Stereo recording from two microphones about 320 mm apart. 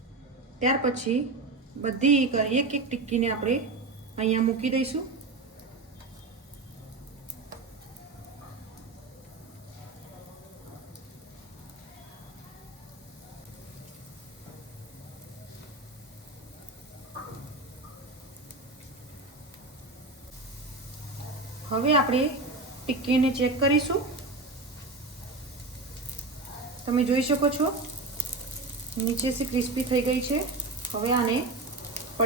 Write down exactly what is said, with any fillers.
ત્યાર પછી બધી એક એક ટિક્કીને આપણે અહીંયા મૂકી દઈશું. હવે આપણે ટિક્કીને ચેક કરીશું. તમે જોઈ શકો છો નીચેથી ક્રિસ્પી થઈ ગઈ છે. હવે આને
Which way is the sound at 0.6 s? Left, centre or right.
Right.